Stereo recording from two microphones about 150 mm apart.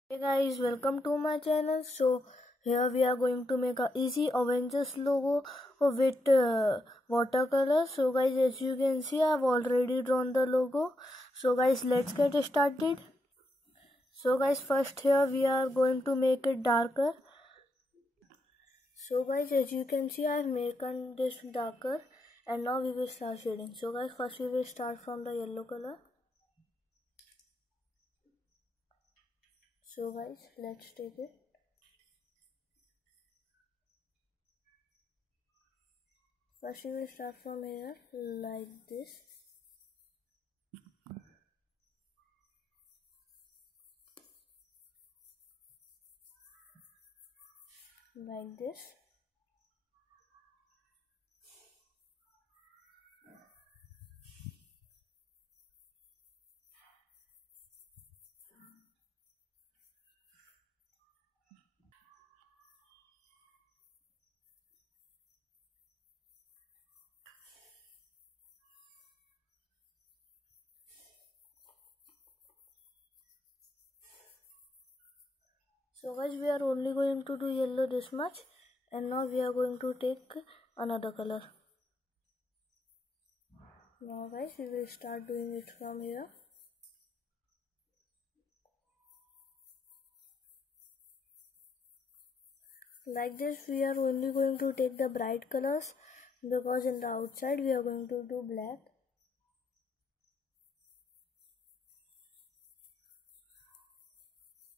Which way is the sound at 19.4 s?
70° left (ahead or behind).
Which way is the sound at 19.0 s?
55° left (ahead or behind).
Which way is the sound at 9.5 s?
15° left (ahead or behind).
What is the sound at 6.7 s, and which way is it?
Speech, 25° left (ahead or behind).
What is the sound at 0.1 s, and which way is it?
A woman's voice, 20° left (ahead or behind).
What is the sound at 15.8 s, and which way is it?
Speech, 25° left (ahead or behind).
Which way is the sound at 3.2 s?
20° left (ahead or behind).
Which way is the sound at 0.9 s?
25° left (ahead or behind).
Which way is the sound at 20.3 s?
50° left (ahead or behind).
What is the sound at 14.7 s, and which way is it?
A woman's voice, 10° left (ahead or behind).